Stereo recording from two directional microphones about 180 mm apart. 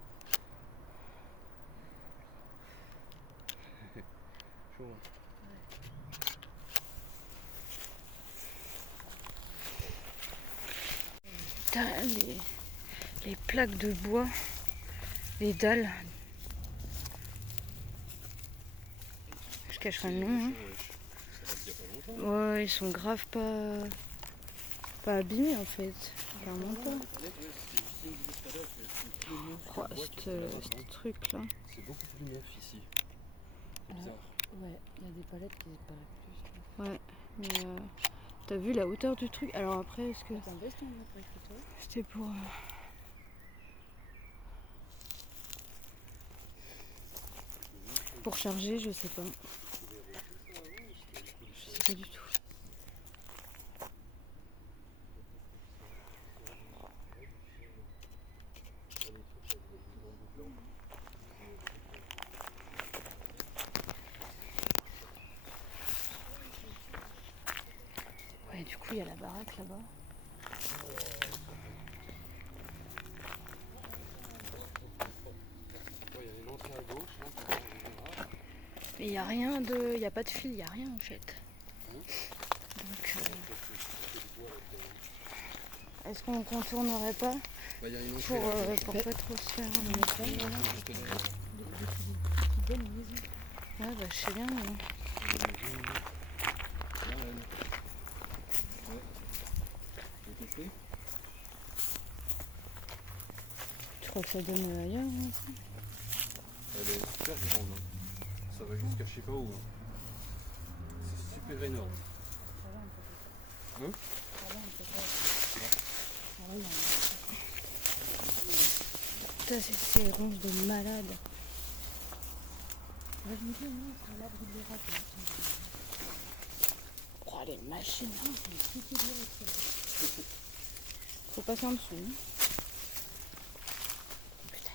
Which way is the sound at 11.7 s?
15° right (ahead or behind).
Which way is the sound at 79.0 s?
10° right (ahead or behind).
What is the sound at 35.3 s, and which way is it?
Speech, 20° left (ahead or behind).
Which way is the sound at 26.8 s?
25° left (ahead or behind).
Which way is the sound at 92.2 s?
30° right (ahead or behind).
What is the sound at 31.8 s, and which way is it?
Speech, 30° left (ahead or behind).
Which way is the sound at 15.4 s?
15° right (ahead or behind).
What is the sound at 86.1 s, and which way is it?
Speech, 10° right (ahead or behind).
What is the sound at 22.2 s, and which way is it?
Speech, 5° right (ahead or behind).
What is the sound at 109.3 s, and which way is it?
Speech, 20° left (ahead or behind).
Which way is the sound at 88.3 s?
Centre (ahead or behind).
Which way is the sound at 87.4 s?
60° right (ahead or behind).